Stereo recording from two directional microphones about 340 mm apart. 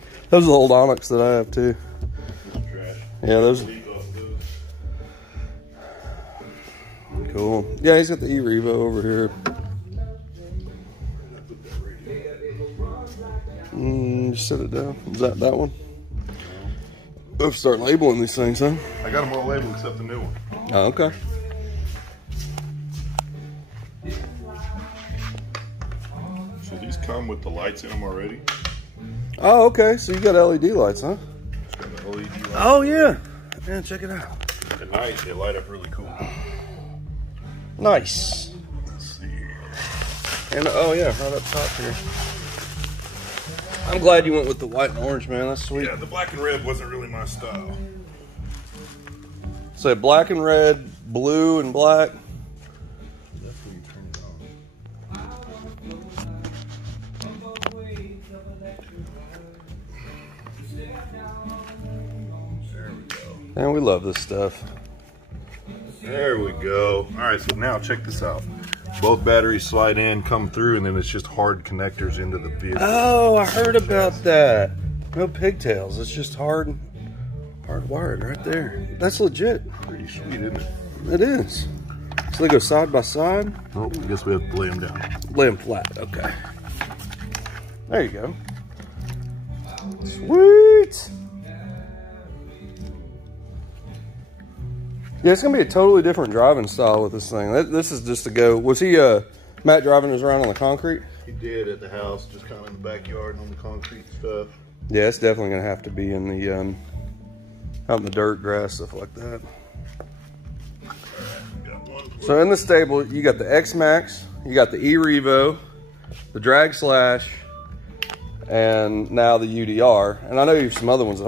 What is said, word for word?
Those are the old Onyx that I have too. Trash. Yeah, those. Cool. Yeah, he's got the E-Revo over here. Mm, just set it down. Is that that one? Let's start labeling these things, huh? I got them all labeled except the new one. Oh, okay. So these come with the lights in them already? Oh, okay. So you got L E D lights, huh? Got the L E D lights. Oh, yeah. Man, check it out. At night, they light up really cool. Nice. Let's see. And oh yeah, right up top here. I'm glad you went with the white and orange, man. That's sweet. Yeah, the black and red wasn't really my style. So black and red, blue and black. That's when you turn it on. There we go. And we love this stuff. There we go. All right, so now check this out. Both batteries slide in, come through, and then it's just hard connectors into the vehicle. Oh, I heard about that. No pigtails. It's just hard, hard wired right there. That's legit. Pretty sweet, isn't it? It is. So they go side by side. Oh, I guess we have to lay them down. Lay them flat. Okay. There you go. Sweet. Yeah, it's gonna be a totally different driving style with this thing. This is just to go. Was he, uh, Matt driving us around on the concrete? He did at the house, just kind of in the backyard on the concrete stuff. Yeah, it's definitely gonna have to be in the, um, out in the dirt, grass, stuff like that. So in the stable, you got the X-Maxx, you got the E-Revo, the Drag Slash, and now the U D R. And I know you have some other ones.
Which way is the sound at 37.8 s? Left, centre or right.
Centre.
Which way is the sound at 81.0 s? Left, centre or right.
Centre.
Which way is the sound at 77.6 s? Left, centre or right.
Centre.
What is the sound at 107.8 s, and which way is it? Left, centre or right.
Speech, centre.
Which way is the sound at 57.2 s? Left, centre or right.
Right.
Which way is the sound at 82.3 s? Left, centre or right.
Centre.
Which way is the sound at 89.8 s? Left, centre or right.
Centre.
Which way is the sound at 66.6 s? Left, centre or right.
Centre.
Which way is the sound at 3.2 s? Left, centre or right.
Centre.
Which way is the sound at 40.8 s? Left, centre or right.
Centre.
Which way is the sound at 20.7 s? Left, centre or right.
Centre.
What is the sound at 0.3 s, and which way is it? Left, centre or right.
Speech, centre.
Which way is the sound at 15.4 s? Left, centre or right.
Centre.